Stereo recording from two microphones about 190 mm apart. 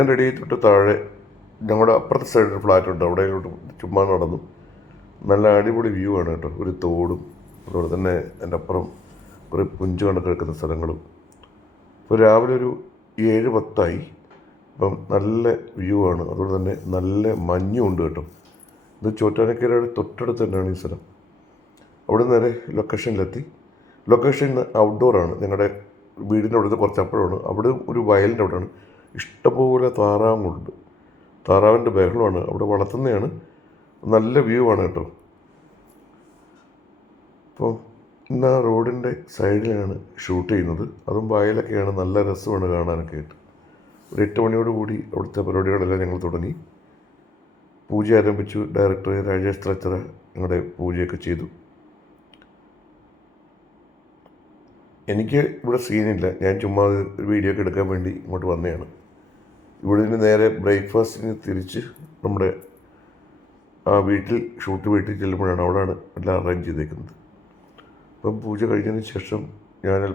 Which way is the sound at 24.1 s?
15° left (ahead or behind).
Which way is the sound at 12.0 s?
15° left (ahead or behind).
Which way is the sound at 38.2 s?
15° left (ahead or behind).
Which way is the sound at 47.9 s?
15° left (ahead or behind).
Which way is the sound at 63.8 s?
10° left (ahead or behind).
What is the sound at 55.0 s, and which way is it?
Speech, 15° left (ahead or behind).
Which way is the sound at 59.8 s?
15° left (ahead or behind).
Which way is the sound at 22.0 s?
20° left (ahead or behind).